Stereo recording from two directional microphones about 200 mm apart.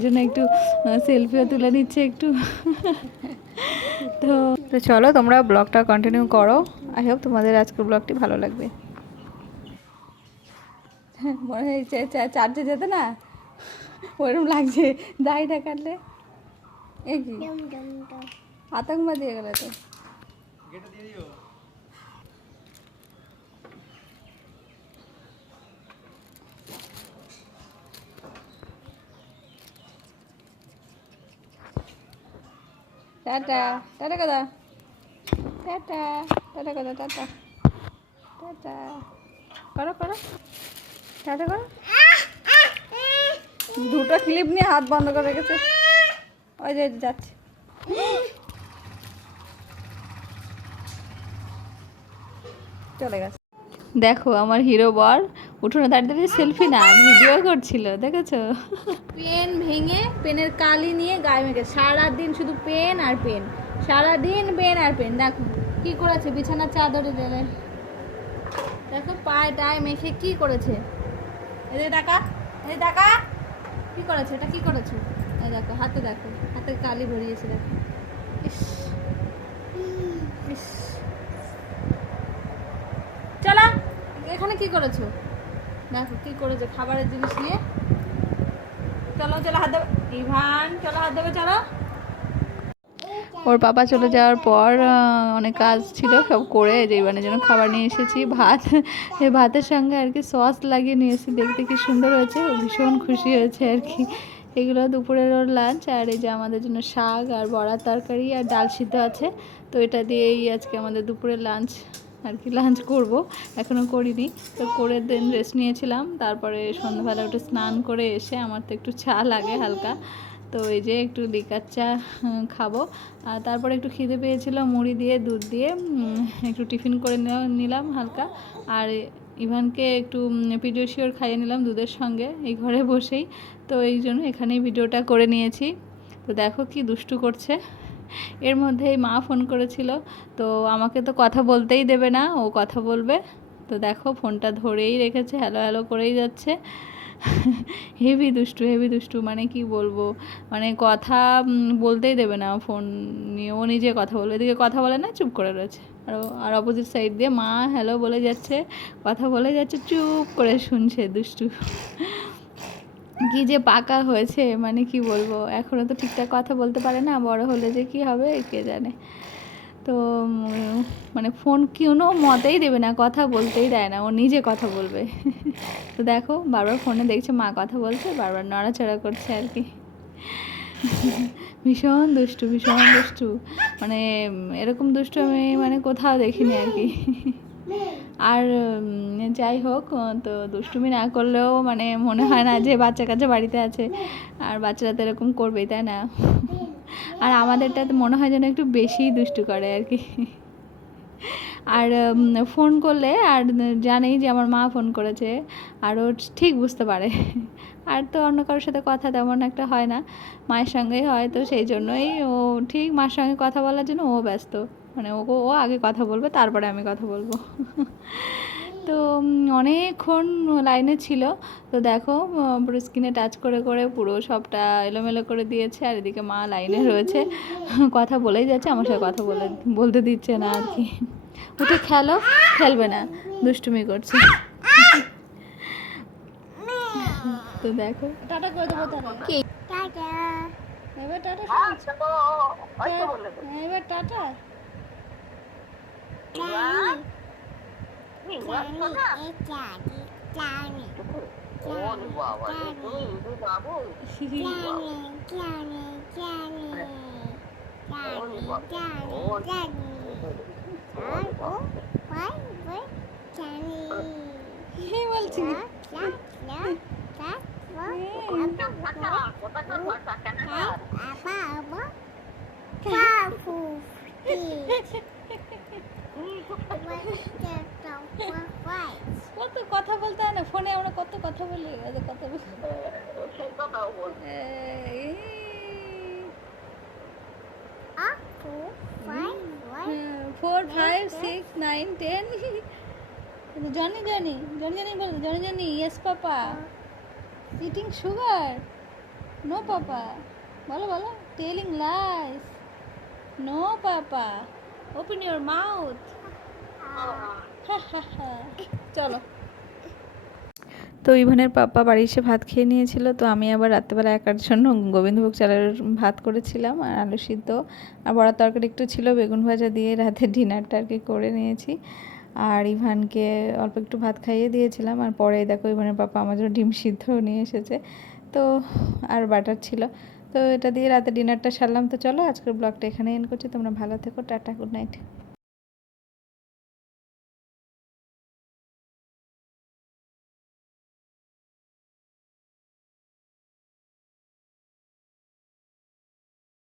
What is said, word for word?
জন্য একটু সেলফিও তুলে নিচ্ছে একটু। তো তো চলো তোমরা ব্লগটা কন্টিনিউ করো। আই হোপ তোমাদের আজকের ব্লগটি ভালো লাগবে। মনে হয়েছে চার্জে যেতে না ওরকম লাগছে দাড়িটা কাটলে। এই কি আতঙ্কবাদ দিয়ে গেল তো। টাটা টাটা কথা টাটা টাটা কথা টাটা টাটা করো করো টাটা করো। দুটো ক্লিপ নিয়ে হাত বন্ধ করে রেখেছে। ওই যে যাচ্ছে। চলে গেছে। দেখো আমার হিরো বর উঠোনে দাঁড়িয়ে দাঁড়িয়ে সেলফি না ভিডিও করছিল, দেখেছো? পেন ভেঙে পেনের কালি নিয়ে গায়ে মেখে সারাদিন শুধু পেন আর পেন, সারাদিন পেন আর পেন। দেখো কি করেছে বিছানার চাদরে দিলে, দেখো পায়ে টায় মেখে কি করেছে। এই টাকা এই টাকা কি করেছে, এটা কি করেছে? এই দেখো হাতে, দেখো হাতে কালি ভরিয়েছে। দেখো ইস ইস। চলো এখানে কি করেছো, দেখো কি করেছে খাবারের জিনিস নিয়ে। চলো চলো হাত দেবে ইভান, চলো হাত দেবে চলো। ওর পাপা চলে যাওয়ার পর অনেক কাজ ছিল সব করে যে ইভানের জন্য খাবার নিয়ে এসেছি। ভাত, এই ভাতের সঙ্গে আর কি সস লাগিয়ে নিয়ে এসেছি। দেখতে কি সুন্দর হয়েছে, ভীষণ খুশি হয়েছে আর কি। এগুলো দুপুরের ওর লাঞ্চ। আর এই যে আমাদের জন্য শাক আর বড়ার তরকারি আর ডাল সিদ্ধ আছে। তো এটা দিয়েই আজকে আমাদের দুপুরের লাঞ্চ আর কি, লাঞ্চ করব, এখনও করিনি। তো করে দেন রেস্ট নিয়েছিলাম। তারপরে সন্ধ্যাবেলা উঠে স্নান করে এসে আমার তো একটু চা লাগে হালকা, তো এই যে একটু লিকার চা খাবো। আর তারপরে একটু খিদে পেয়েছিল, মুড়ি দিয়ে দুধ দিয়ে একটু টিফিন করে নিলাম হালকা। আর ইভানকে একটু পিডিয়াশিওর খাইয়ে নিলাম দুধের সঙ্গে এই ঘরে বসেই। তো এই জন্য এখানেই ভিডিওটা করে নিয়েছি। তো দেখো কি দুষ্টু করছে। এর মধ্যেই মা ফোন করেছিল, তো আমাকে তো কথা বলতেই দেবে না, ও কথা বলবে। তো দেখো ফোনটা ধরেই রেখেছে, হ্যালো হ্যালো করেই যাচ্ছে। হেভি দুষ্টু হেভি দুষ্টু মানে কি বলবো, মানে কথা বলতেই দেবে না ফোন নিয়ে, ও নিজে কথা বলবে। এদিকে কথা বলে না, চুপ করে রয়েছে। আর আর অপোজিট সাইড দিয়ে মা হ্যালো বলে যাচ্ছে, কথা বলে যাচ্ছে, চুপ করে শুনছে দুষ্টু। কি যে পাকা হয়েছে মানে কি বলবো, এখনও তো ঠিকঠাক কথা বলতে পারে না, বড় হলে যে কি হবে কে জানে। তো মানে ফোন কোনো মতেই দেবে না, কথা বলতেই দেয় না, ও নিজে কথা বলবে। তো দেখো বারবার ফোনে দেখছে মা কথা বলছে, বারবার নড়াচড়া করছে আর কি। ভীষণ দুষ্টু ভীষণ দুষ্টু, মানে এরকম দুষ্টু আমি মানে কোথাও দেখিনি আর কি। আর যাই হোক, তো দুষ্টুমি না করলেও মানে মনে হয় না যে বাচ্চা কাচ্চা বাড়িতে আছে, আর বাচ্চারা তো এরকম করবেই, তাই না? আর আমাদেরটাতে মনে হয় যেন একটু বেশি দুষ্টু করে আর কি। আর ফোন করলে আর জানেই যে আমার মা ফোন করেছে, আর ও ঠিক বুঝতে পারে। আর তো অন্য কারোর সাথে কথা তেমন একটা হয় না, মায়ের সঙ্গেই হয়, তো সেই জন্যই ও ঠিক মার সঙ্গে কথা বলার জন্য ও ব্যস্ত, মানে ও ও আগে কথা বলবে, তারপরে আমি কথা বলবো। তো অনেকক্ষণ লাইনে ছিল, তো দেখো পুরো স্ক্রিনে টাচ করে করে পুরো সবটা এলোমেলো করে দিয়েছে। আর এদিকে মা লাইনে রয়েছে, কথা বলেই যাচ্ছে, আমার সাথে কথা বলে বলতে দিচ্ছে না আর কি। উঠে খেলো, খেলবে না, দুষ্টুমি করছে। তো দেখো টাটা করে দেবো, কি টাটা, এবার টাটা, এবার টাটা। কি বলছি? কত কথা বলতে হয় না ফোনে, আমরা কত কথা বলি, কথা four five six nine ten. Johnny Johnny Johnny Johnny বল, জনি জনি ইয়েস পাপা, ইটিং সুগার, নো পাপা, বলো বলো, telling lines, no papa, open your mouth. চলো। তো ইভানের পাপা বাড়ি এসে ভাত খেয়ে নিয়েছিল, তো আমি আবার রাত্রেবেলা একার জন্য গোবিন্দভোগ চালের ভাত করেছিলাম, আর আলু সিদ্ধ আর বড়ার তরকারি একটু ছিল, বেগুন ভাজা দিয়ে রাতের ডিনারটা আর কি করে নিয়েছি। আর ইভানকে অল্প একটু ভাত খাইয়ে দিয়েছিলাম, আর পরে দেখো ইভানের পাপা আমার জন্য ডিম সিদ্ধ নিয়ে এসেছে, তো আর বাটার ছিল, তো এটা দিয়ে রাতে ডিনারটা সারলাম। তো চলো আজকের ব্লগটা এখানে এন্ড করছি, তোমরা ভালো থেকো, টাটা, গুড নাইট।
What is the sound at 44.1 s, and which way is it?
A woman's voice, 10° right (ahead or behind).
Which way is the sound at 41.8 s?
45° left (ahead or behind).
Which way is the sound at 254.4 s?
5° right (ahead or behind).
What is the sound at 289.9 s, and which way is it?
Speech, 40° right (ahead or behind).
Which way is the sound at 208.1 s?
35° left (ahead or behind).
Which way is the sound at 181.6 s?
35° left (ahead or behind).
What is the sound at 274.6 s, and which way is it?
Speech, 30° right (ahead or behind).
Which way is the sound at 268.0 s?
30° right (ahead or behind).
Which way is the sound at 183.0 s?
35° left (ahead or behind).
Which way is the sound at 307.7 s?
30° right (ahead or behind).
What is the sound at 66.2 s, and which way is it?
A woman's voice, 25° right (ahead or behind).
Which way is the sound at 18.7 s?
15° right (ahead or behind).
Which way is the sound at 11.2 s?
20° right (ahead or behind).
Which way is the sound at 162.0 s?
35° left (ahead or behind).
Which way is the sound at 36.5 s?
20° right (ahead or behind).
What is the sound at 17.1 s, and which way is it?
A woman's voice, 15° right (ahead or behind).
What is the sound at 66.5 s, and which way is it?
A woman's voice, 50° right (ahead or behind).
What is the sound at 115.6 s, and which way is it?
A woman's voice, 35° left (ahead or behind).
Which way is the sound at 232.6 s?
35° left (ahead or behind).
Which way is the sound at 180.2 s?
35° left (ahead or behind).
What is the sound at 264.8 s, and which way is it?
A child's voice, 30° right (ahead or behind).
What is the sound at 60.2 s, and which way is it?
A woman's voice, 50° right (ahead or behind).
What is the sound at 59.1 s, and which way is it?
A woman's voice, 20° right (ahead or behind).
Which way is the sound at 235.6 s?
35° left (ahead or behind).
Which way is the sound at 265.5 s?
5° right (ahead or behind).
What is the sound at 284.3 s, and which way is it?
Vehicle, 45° right (ahead or behind).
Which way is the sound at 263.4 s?
Centre (ahead or behind).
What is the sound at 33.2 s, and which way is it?
A woman's voice, 15° right (ahead or behind).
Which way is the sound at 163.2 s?
35° left (ahead or behind).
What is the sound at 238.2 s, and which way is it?
Speech, 35° right (ahead or behind).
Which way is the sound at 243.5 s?
35° right (ahead or behind).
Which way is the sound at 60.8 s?
30° right (ahead or behind).